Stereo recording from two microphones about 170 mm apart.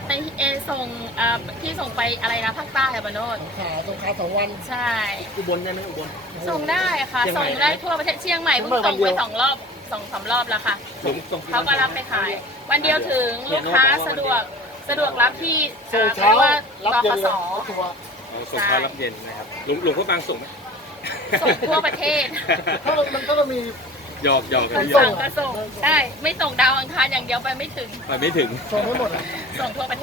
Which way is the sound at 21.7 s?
5° right (ahead or behind).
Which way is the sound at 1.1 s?
5° right (ahead or behind).